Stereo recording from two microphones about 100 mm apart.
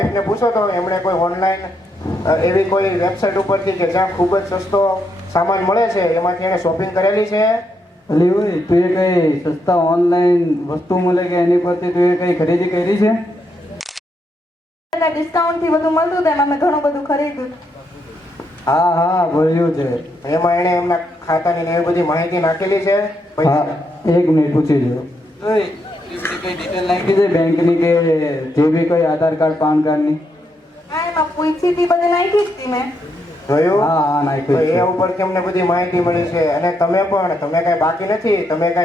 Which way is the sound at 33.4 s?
35° left (ahead or behind).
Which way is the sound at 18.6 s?
30° left (ahead or behind).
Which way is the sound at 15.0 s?
30° left (ahead or behind).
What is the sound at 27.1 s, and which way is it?
Speech, 35° left (ahead or behind).